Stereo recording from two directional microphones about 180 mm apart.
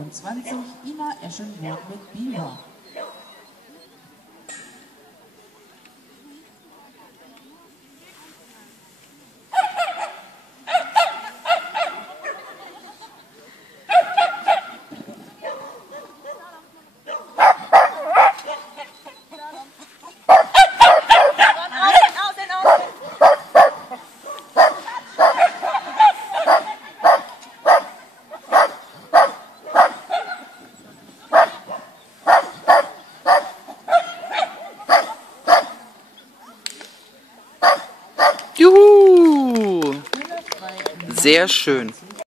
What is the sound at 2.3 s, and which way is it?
Speech, 40° left (ahead or behind).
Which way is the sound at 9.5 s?
Centre (ahead or behind).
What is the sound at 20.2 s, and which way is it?
Fowl, centre (ahead or behind).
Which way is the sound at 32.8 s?
20° left (ahead or behind).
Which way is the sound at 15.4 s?
45° left (ahead or behind).